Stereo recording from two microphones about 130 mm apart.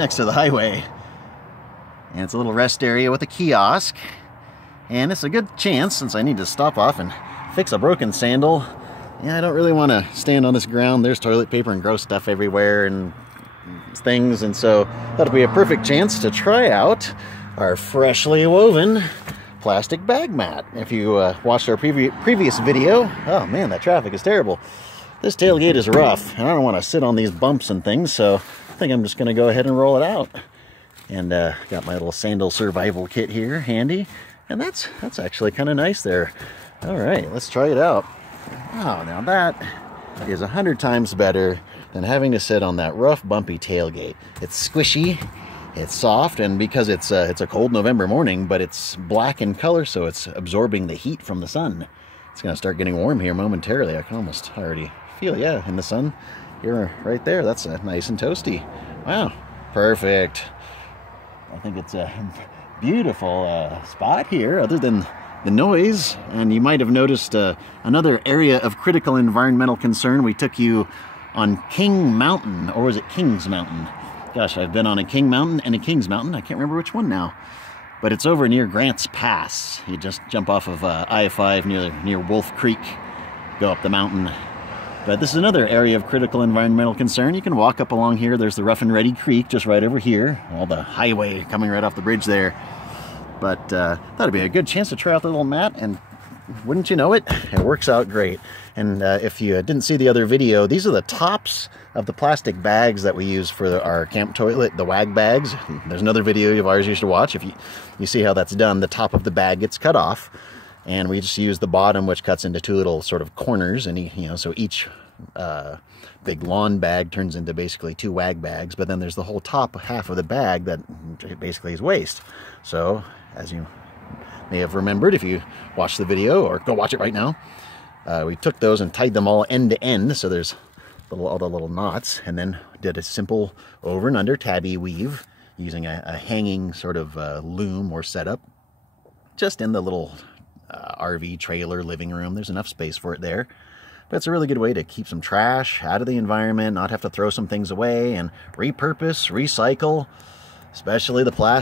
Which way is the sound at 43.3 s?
35° left (ahead or behind).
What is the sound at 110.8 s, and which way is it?
Speech, 35° left (ahead or behind).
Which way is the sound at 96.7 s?
30° left (ahead or behind).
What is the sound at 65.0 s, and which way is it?
Speech, 60° left (ahead or behind).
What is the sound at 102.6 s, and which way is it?
Speech, 25° left (ahead or behind).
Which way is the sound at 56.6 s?
25° left (ahead or behind).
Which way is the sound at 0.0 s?
25° left (ahead or behind).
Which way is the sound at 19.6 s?
10° left (ahead or behind).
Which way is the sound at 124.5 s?
30° left (ahead or behind).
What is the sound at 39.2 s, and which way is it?
Speech, 20° left (ahead or behind).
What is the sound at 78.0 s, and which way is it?
Speech, 40° left (ahead or behind).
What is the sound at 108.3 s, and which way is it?
Speech, 35° left (ahead or behind).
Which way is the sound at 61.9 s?
90° left.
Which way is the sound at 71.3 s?
40° left (ahead or behind).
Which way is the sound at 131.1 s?
10° left (ahead or behind).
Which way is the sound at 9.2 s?
30° left (ahead or behind).